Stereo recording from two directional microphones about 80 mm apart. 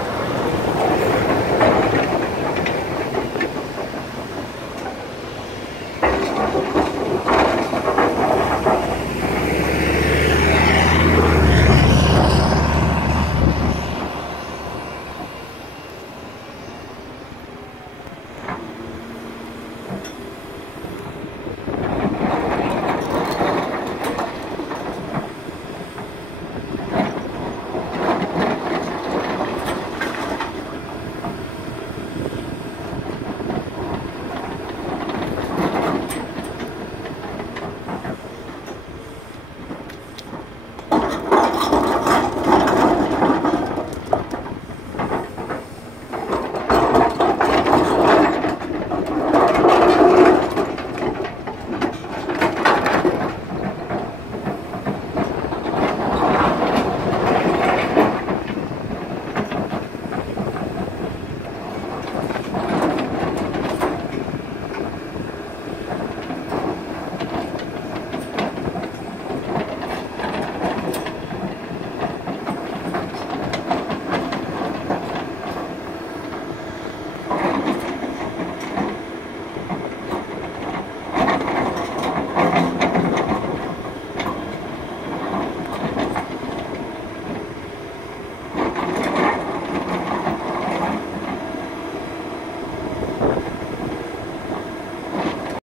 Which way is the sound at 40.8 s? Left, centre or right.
Centre.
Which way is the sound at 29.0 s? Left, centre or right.
Centre.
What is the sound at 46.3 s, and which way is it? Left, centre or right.
Ratchet, centre.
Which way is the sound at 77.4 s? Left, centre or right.
Centre.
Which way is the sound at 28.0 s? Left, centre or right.
Right.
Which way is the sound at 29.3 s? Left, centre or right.
Centre.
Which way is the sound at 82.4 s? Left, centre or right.
Centre.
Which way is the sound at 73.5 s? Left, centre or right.
Right.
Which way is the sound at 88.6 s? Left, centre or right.
Centre.